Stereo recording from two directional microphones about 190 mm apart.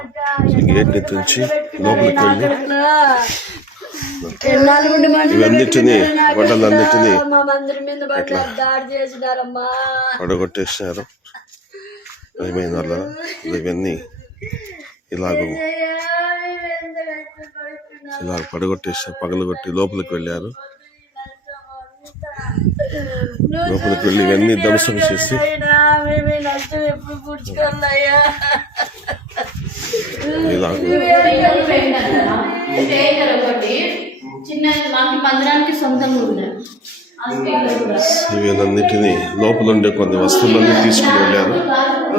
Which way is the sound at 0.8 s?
10° left (ahead or behind).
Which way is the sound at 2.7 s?
45° left (ahead or behind).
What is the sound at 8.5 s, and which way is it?
Speech, 60° left (ahead or behind).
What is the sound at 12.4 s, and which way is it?
Speech, centre (ahead or behind).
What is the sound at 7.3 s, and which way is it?
Speech, 55° left (ahead or behind).